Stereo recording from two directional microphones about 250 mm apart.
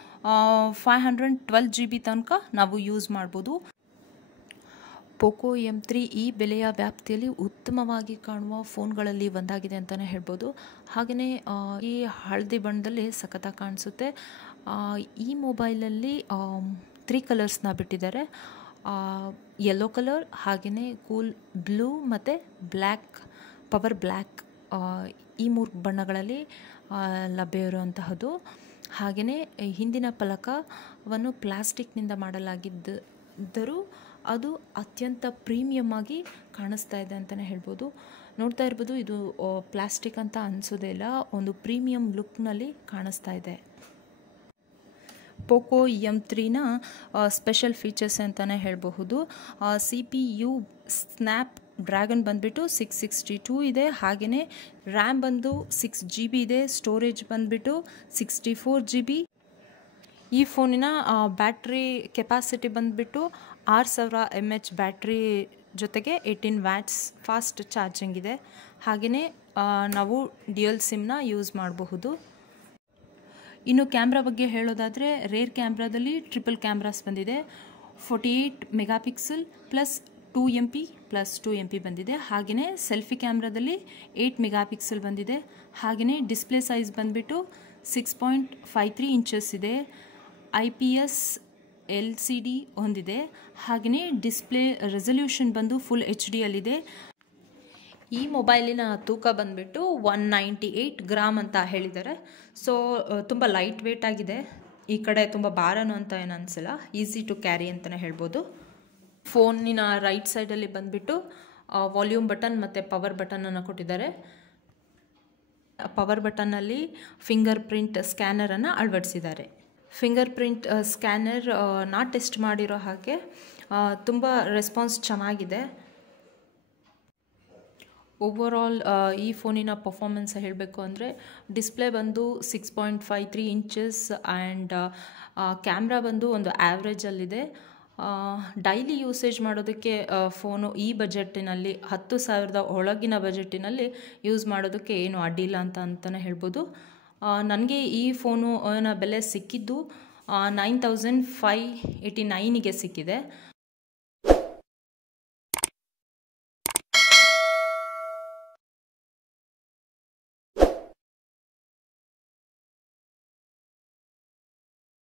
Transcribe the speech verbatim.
Five hundred twelve G B ತನಕ ನಾವು use ಮಾಡ್ಬೋದು. ಪೋಕೋ ಎಮ್ ತ್ರೀ ಈ ಬೆಲೆಯ ವ್ಯಾಪ್ತಿಯಲ್ಲಿ ಉತ್ತಮವಾಗಿ ಕಾಣುವ ಫೋನ್ಗಳಲ್ಲಿ ಒಂದಾಗಿದೆ ಅಂತಲೇ ಹೇಳ್ಬೋದು. ಹಾಗೆಯೇ ಈ ಹಳದಿ ಬಣ್ಣದಲ್ಲಿ ಸಖತ್ತಾಗಿ ಕಾಣಿಸುತ್ತೆ. ಈ ಮೊಬೈಲಲ್ಲಿ ತ್ರೀ ಕಲರ್ಸ್ನ ಬಿಟ್ಟಿದ್ದಾರೆ, ಯೆಲ್ಲೋ ಕಲರ್, ಹಾಗೆಯೇ ಕೂಲ್ ಬ್ಲೂ ಮತ್ತು ಬ್ಲ್ಯಾಕ್, ಪವರ್ ಬ್ಲ್ಯಾಕ್, ಈ ಮೂರು ಬಣ್ಣಗಳಲ್ಲಿ ಲಭ್ಯ ಇರುವಂತಹದ್ದು. ಹಾಗೆಯೇ ಹಿಂದಿನ ಫಲಕವನ್ನು ಪ್ಲಾಸ್ಟಿಕ್ನಿಂದ ಮಾಡಲಾಗಿದ್ದರೂ ಅದು ಅತ್ಯಂತ ಪ್ರೀಮಿಯಮ್ ಆಗಿ ಕಾಣಿಸ್ತಾ ಇದೆ ಅಂತಲೇ ಹೇಳ್ಬೋದು. ನೋಡ್ತಾ ಇರ್ಬೋದು, ಇದು ಪ್ಲಾಸ್ಟಿಕ್ ಅಂತ ಅನಿಸೋದೇ ಇಲ್ಲ, ಒಂದು ಪ್ರೀಮಿಯಂ ಲುಕ್ನಲ್ಲಿ ಕಾಣಿಸ್ತಾ ಇದೆ. ಪೋಕೋ ಎಮ್ ತ್ರೀನ ಸ್ಪೆಷಲ್ ಫೀಚರ್ಸ್ ಅಂತಲೇ ಹೇಳಬಹುದು. C P U snap dragon ಬಂದುಬಿಟ್ಟು ಸಿಕ್ಸ್ ಸಿಕ್ಸ್ಟಿ ಟೂ ಇದೆ. ಹಾಗೆಯೇ ರ್ಯಾಮ್ ಬಂದು ಸಿಕ್ಸ್ ಜಿ ಬಿ ಇದೆ. ಸ್ಟೋರೇಜ್ ಬಂದುಬಿಟ್ಟು ಸಿಕ್ಸ್ಟಿ ಫೋರ್ ಜಿ ಬಿ. ಈ ಫೋನಿನ ಬ್ಯಾಟ್ರಿ ಕೆಪಾಸಿಟಿ ಬಂದುಬಿಟ್ಟು ಆರು ಸಾವಿರ ಎಮ್ ಎಚ್ ಬ್ಯಾಟ್ರಿ ಜೊತೆಗೆ ಏಯ್ಟೀನ್ ವ್ಯಾಟ್ಸ್ ಫಾಸ್ಟ್ ಚಾರ್ಜಿಂಗ್ ಇದೆ. ಹಾಗೆಯೇ ನಾವು ಡ್ಯುಯಲ್ ಸಿಮ್ನ ಯೂಸ್ ಮಾಡಬಹುದು. ಇನ್ನು ಕ್ಯಾಮ್ರಾ ಬಗ್ಗೆ ಹೇಳೋದಾದರೆ ರೇರ್ ಕ್ಯಾಮ್ರಾದಲ್ಲಿ ಟ್ರಿಪಲ್ ಕ್ಯಾಮ್ರಾಸ್ ಬಂದಿದೆ. Forty eight mega pixel plus two M P plus two M P ಬಂದಿದೆ. ಹಾಗೆಯೇ ಸೆಲ್ಫಿ ಕ್ಯಾಮ್ರಾದಲ್ಲಿ ಏಯ್ಟ್ ಮೆಗಾ ಪಿಕ್ಸೆಲ್ ಬಂದಿದೆ. ಹಾಗೆಯೇ ಡಿಸ್ಪ್ಲೇ ಸೈಜ್ ಬಂದುಬಿಟ್ಟು six point five three inches ಇದೆ. I P S L C D ಹೊಂದಿದೆ. ಹಾಗೆಯೇ display resolution ಬಂದು full H ಡಿಯಲ್ಲಿದೆ. ಈ ಮೊಬೈಲಿನ ತೂಕ ಬಂದುಬಿಟ್ಟು ಒನ್ ನೈಂಟಿ ಏಯ್ಟ್ ಗ್ರಾಮ್ ಅಂತ ಹೇಳಿದ್ದಾರೆ. ಸೊ ತುಂಬ ಲೈಟ್ ವೇಟ್ ಆಗಿದೆ. ಈ ಕಡೆ ತುಂಬ ಭಾರನೂ ಅಂತ ಏನು ಅನಿಸಲ್ಲ, ಈಸಿ ಟು ಕ್ಯಾರಿ ಅಂತಲೇ ಹೇಳ್ಬೋದು. ಫೋನಿನ ರೈಟ್ ಸೈಡಲ್ಲಿ ಬಂದುಬಿಟ್ಟು ವಾಲ್ಯೂಮ್ ಬಟನ್ ಮತ್ತು ಪವರ್ ಬಟನನ್ನು ಕೊಟ್ಟಿದ್ದಾರೆ. ಪವರ್ ಬಟನ್ನಲ್ಲಿ ಫಿಂಗರ್ ಪ್ರಿಂಟ್ ಸ್ಕ್ಯಾನರನ್ನು ಅಳವಡಿಸಿದ್ದಾರೆ. ಫಿಂಗರ್ ಪ್ರಿಂಟ್ ಸ್ಕ್ಯಾನರ್ ನಾ ಟೆಸ್ಟ್ ಮಾಡಿರೋ ಹಾಗೆ ತುಂಬ ರೆಸ್ಪಾನ್ಸ್ ಚೆನ್ನಾಗಿದೆ. ಓವರಾಲ್ ಈ ಫೋನಿನ ಪರ್ಫಾರ್ಮೆನ್ಸ್ ಹೇಳಬೇಕು ಅಂದರೆ ಡಿಸ್ಪ್ಲೇ ಬಂದು six point five three inches and camera ಬಂದು ಒಂದು ಆ್ಯಾವ್ರೇಜಲ್ಲಿದೆ. ಡೈಲಿ ಯೂಸೇಜ್ ಮಾಡೋದಕ್ಕೆ ಫೋನು ಈ ಬಜೆಟ್ಟಿನಲ್ಲಿ ಹತ್ತು ಸಾವಿರದ ಒಳಗಿನ ಬಜೆಟ್ಟಿನಲ್ಲಿ ಯೂಸ್ ಮಾಡೋದಕ್ಕೆ ಏನು ಅಡ್ಡಿಲ್ಲ ಅಂತ ಅಂತಲೇ ಹೇಳ್ಬೋದು. ನನಗೆ ಈ ಫೋನು ಬೆಲೆ ಸಿಕ್ಕಿದ್ದು ನೈನ್ ತೌಸಂಡ್ ಫೈವ್ ಏಯ್ಟಿ ನೈನಿಗೆ ಸಿಕ್ಕಿದೆ.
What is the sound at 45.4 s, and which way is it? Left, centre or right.
A woman's voice, left.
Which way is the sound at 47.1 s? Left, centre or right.
Left.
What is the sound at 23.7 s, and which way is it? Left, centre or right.
A woman's voice, left.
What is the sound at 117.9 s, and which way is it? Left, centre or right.
A woman's voice, left.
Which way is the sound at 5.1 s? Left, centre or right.
Left.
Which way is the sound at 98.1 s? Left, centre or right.
Left.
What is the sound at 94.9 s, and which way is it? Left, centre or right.
A woman's voice, left.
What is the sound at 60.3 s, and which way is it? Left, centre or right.
Speech, left.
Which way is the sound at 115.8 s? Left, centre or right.
Left.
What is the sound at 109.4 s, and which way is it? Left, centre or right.
Speech, left.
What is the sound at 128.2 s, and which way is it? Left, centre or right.
Speech, left.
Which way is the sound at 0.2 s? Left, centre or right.
Left.